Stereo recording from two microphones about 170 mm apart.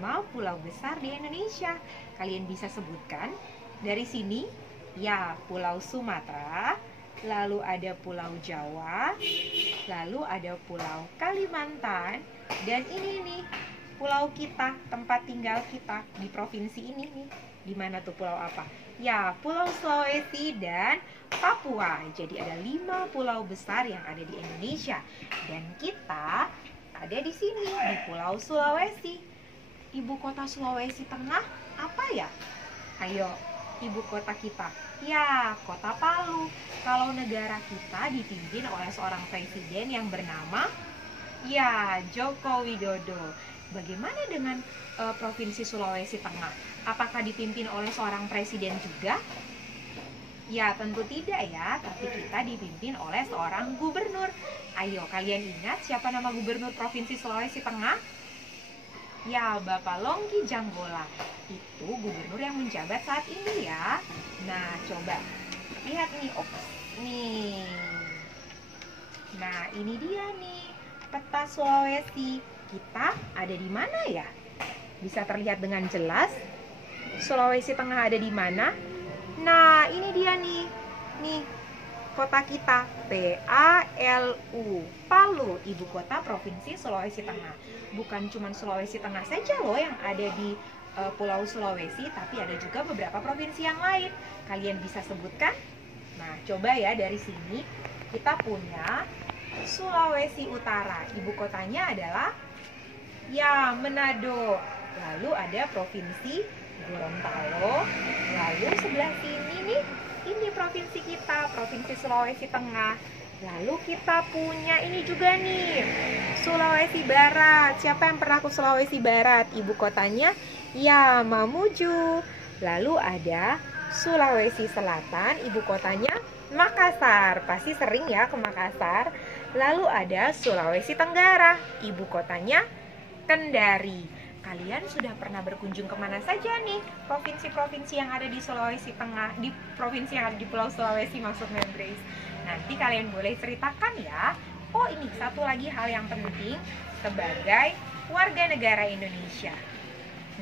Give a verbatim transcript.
Mau pulau besar di Indonesia, kalian bisa sebutkan dari sini. Ya, Pulau Sumatera, lalu ada Pulau Jawa, lalu ada Pulau Kalimantan, dan ini nih pulau kita, tempat tinggal kita di provinsi ini nih. Di mana tuh pulau apa? Ya, Pulau Sulawesi dan Papua. Jadi ada lima pulau besar yang ada di Indonesia, dan kita ada di sini di Pulau Sulawesi. Ibu kota Sulawesi Tengah apa ya? Ayo, ibu kota kita. Ya, Kota Palu. Kalau negara kita dipimpin oleh seorang presiden yang bernama ya Joko Widodo. Bagaimana dengan uh, provinsi Sulawesi Tengah? Apakah dipimpin oleh seorang presiden juga? Ya, tentu tidak ya, tapi kita dipimpin oleh seorang gubernur. Ayo, kalian ingat siapa nama gubernur provinsi Sulawesi Tengah? Ya, Bapak Longki Janggola. Itu gubernur yang menjabat saat ini ya. Nah, coba lihat nih. Oh, nih. Nah, ini dia nih peta Sulawesi. Kita ada di mana ya? Bisa terlihat dengan jelas Sulawesi Tengah ada di mana? Nah, ini dia nih. Nih, kota kita, P A L U, Palu, ibu kota provinsi Sulawesi Tengah. Bukan cuma Sulawesi Tengah saja loh yang ada di uh, Pulau Sulawesi, tapi ada juga beberapa provinsi yang lain. Kalian bisa sebutkan? Nah, coba ya, dari sini kita punya Sulawesi Utara. Ibu kotanya adalah ya Manado. Lalu ada provinsi Gorontalo. Lalu sebelah sini nih, ini provinsi kita, provinsi Sulawesi Tengah. Lalu kita punya ini juga nih, Sulawesi Barat. Siapa yang pernah ke Sulawesi Barat? Ibu kotanya ya Mamuju. Lalu ada Sulawesi Selatan, ibu kotanya Makassar. Pasti sering ya ke Makassar. Lalu ada Sulawesi Tenggara, ibu kotanya Kendari. Kalian sudah pernah berkunjung kemana saja nih provinsi-provinsi yang ada di Sulawesi Tengah, di provinsi yang ada di Pulau Sulawesi maksudnya, Grace? Nanti kalian boleh ceritakan ya. Oh, ini satu lagi hal yang penting sebagai warga negara Indonesia.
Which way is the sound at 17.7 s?
5° left (ahead or behind).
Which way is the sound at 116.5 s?
15° left (ahead or behind).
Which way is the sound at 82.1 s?
10° left (ahead or behind).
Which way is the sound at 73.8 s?
5° left (ahead or behind).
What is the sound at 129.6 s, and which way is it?
A woman's voice, 5° left (ahead or behind).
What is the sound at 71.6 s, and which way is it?
A child's voice, 10° left (ahead or behind).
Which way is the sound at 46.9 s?
5° left (ahead or behind).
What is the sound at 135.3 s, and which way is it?
A woman's voice, centre (ahead or behind).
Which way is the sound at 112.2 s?
10° left (ahead or behind).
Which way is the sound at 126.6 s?
10° left (ahead or behind).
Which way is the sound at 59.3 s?
5° left (ahead or behind).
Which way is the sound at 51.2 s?
5° left (ahead or behind).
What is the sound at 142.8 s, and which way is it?
A woman's voice, centre (ahead or behind).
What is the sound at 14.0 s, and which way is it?
A woman's voice, 5° left (ahead or behind).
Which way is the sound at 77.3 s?
5° left (ahead or behind).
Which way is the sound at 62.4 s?
5° left (ahead or behind).